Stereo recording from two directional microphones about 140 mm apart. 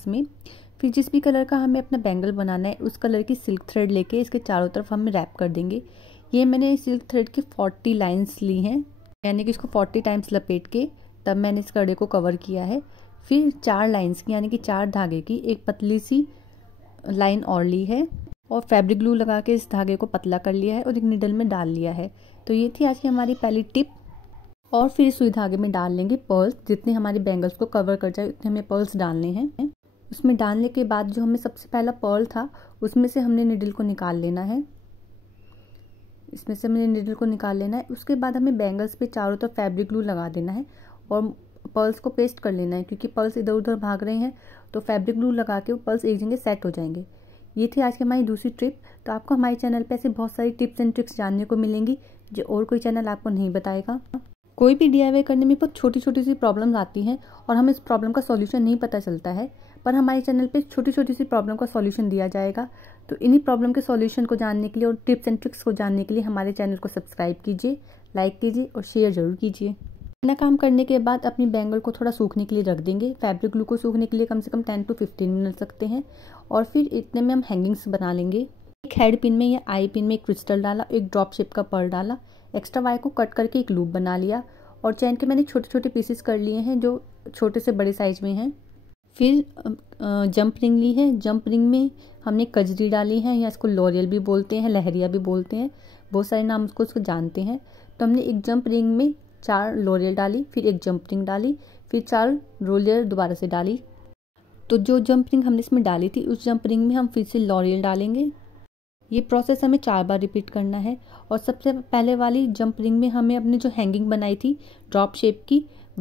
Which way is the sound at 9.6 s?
40° left (ahead or behind).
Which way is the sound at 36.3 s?
25° left (ahead or behind).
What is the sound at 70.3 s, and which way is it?
Speech, 40° left (ahead or behind).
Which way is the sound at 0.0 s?
45° left (ahead or behind).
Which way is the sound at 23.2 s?
40° left (ahead or behind).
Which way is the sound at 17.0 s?
45° left (ahead or behind).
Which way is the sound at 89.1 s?
40° left (ahead or behind).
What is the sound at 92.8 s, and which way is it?
Speech, 30° left (ahead or behind).